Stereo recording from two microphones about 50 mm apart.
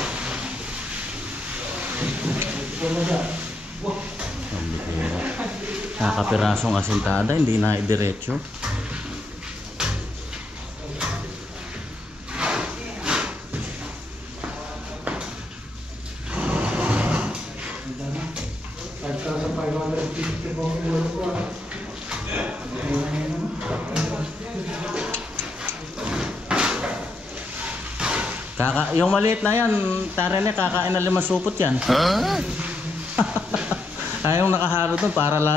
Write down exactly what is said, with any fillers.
Nakapirasong asintada, hindi na idiretso. Kaka, yung maliit na yan, Tarene, kakain na limang supot yan. Huh? Ay, yung nakahalo doon para lang.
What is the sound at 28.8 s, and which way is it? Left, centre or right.
Speech, right.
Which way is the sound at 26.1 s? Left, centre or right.
Centre.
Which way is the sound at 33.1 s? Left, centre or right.
Right.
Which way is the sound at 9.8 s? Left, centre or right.
Centre.